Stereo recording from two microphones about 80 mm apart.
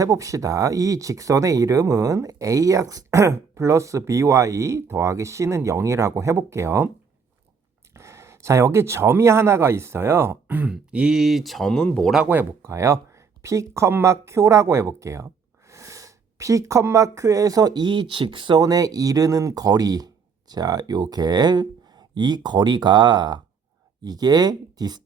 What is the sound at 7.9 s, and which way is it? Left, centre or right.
Speech, right.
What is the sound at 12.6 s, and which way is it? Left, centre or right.
Speech, right.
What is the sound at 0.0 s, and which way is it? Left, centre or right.
Speech, right.